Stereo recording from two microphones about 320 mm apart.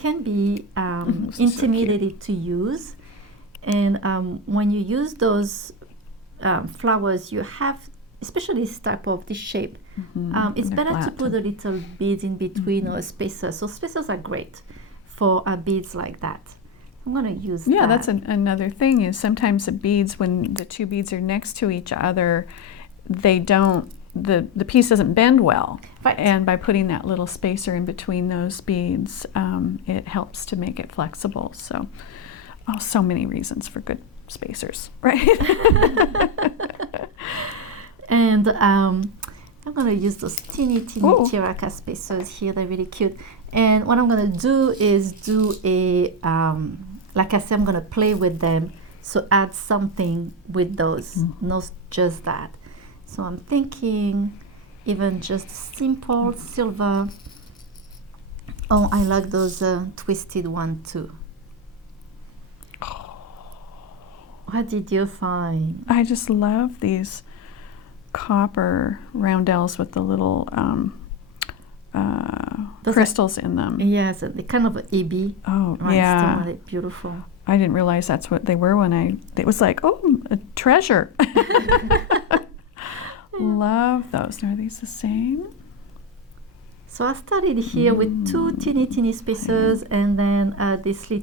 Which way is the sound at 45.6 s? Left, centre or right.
Right.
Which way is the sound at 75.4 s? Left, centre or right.
Left.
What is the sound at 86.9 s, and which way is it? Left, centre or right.
A woman's voice, right.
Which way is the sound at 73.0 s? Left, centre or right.
Left.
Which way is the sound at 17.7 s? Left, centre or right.
Left.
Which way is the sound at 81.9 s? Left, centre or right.
Right.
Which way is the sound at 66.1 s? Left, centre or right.
Left.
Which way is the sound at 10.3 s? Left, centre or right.
Right.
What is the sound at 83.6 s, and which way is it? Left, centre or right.
Speech, left.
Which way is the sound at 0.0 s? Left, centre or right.
Right.